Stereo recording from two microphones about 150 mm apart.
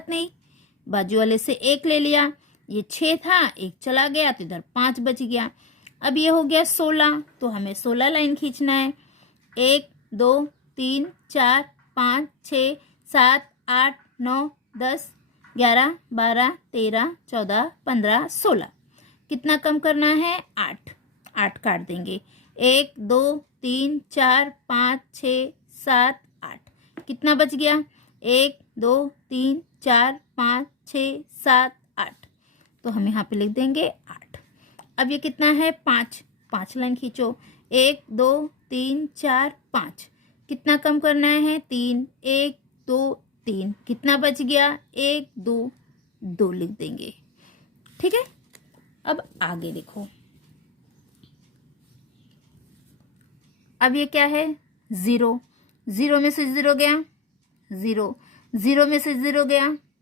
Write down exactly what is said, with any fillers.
नहीं, बाजू वाले से एक ले लिया, ये छः था, एक चला गया तो इधर पाँच बच गया। अब ये हो गया सोलह, तो हमें सोलह लाइन खींचना है। एक दो तीन चार पाँच छः सात आठ नौ दस ग्यारह बारह तेरह चौदह पंद्रह सोलह। कितना कम करना है? आठ। आठ काट देंगे। एक दो तीन चार पाँच छः सात आठ। कितना बच गया? एक दो तीन चार पाँच छः सात आठ। तो हम यहाँ पे लिख देंगे आठ। अब ये कितना है? पाँच। पाँच लाइन खींचो। एक दो तीन चार पाँच। कितना कम करना है? तीन। एक दो तीन। कितना बच गया? एक दो दो लिख देंगे। ठीक है, अब आगे देखो। अब ये क्या है? जीरो। जीरो में से जीरो गया, जीरो। जीरो में से जीरो गया,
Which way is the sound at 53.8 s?
50° left (ahead or behind).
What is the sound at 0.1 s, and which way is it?
A woman's voice, 50° left (ahead or behind).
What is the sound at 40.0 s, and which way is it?
Speech, 55° left (ahead or behind).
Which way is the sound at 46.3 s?
60° left (ahead or behind).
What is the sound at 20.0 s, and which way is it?
A woman's voice, 40° left (ahead or behind).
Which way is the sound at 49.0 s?
35° left (ahead or behind).